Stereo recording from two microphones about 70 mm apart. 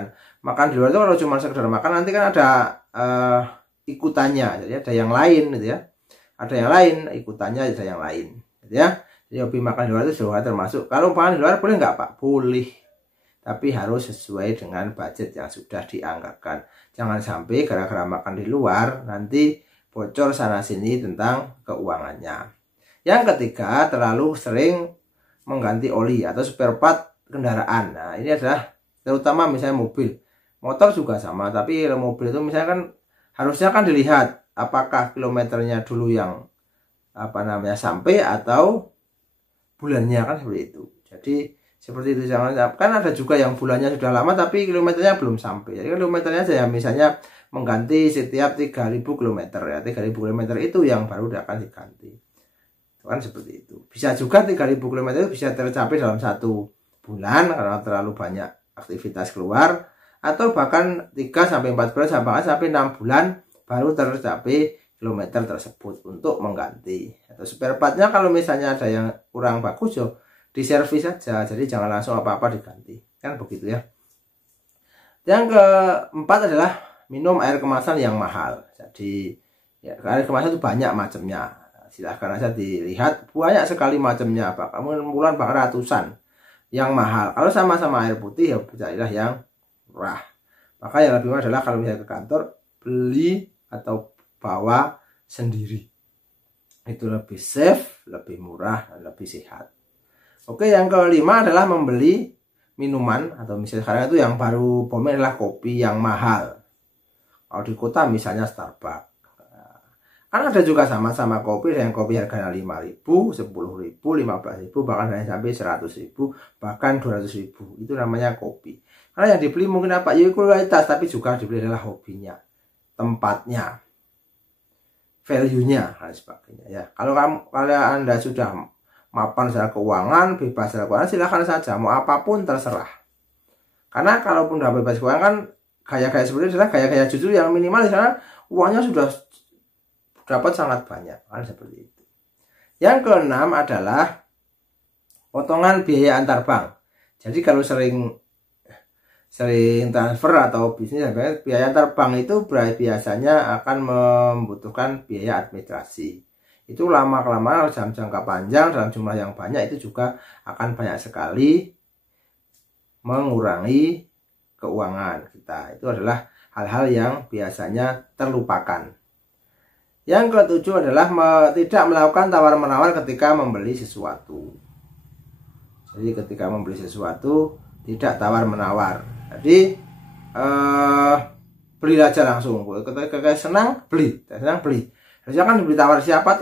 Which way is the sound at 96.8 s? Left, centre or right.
Centre.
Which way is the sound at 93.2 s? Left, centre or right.
Centre.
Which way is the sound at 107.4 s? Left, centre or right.
Centre.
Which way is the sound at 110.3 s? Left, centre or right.
Centre.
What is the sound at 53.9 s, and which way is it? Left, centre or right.
Speech, centre.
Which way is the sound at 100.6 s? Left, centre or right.
Centre.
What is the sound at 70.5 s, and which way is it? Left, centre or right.
Speech, centre.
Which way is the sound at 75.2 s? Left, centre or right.
Centre.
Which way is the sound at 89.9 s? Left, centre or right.
Centre.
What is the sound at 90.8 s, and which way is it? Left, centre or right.
Speech, centre.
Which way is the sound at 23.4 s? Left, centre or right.
Centre.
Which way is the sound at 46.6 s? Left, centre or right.
Centre.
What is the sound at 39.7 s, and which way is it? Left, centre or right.
Speech, centre.